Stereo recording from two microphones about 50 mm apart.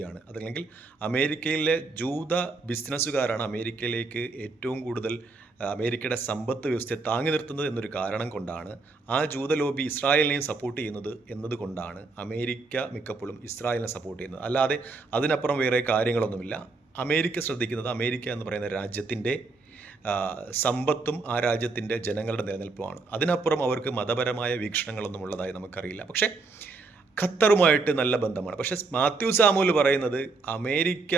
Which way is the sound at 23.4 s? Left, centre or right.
Left.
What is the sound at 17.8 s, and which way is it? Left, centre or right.
A man's voice, left.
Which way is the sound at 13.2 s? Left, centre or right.
Left.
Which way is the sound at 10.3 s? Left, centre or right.
Left.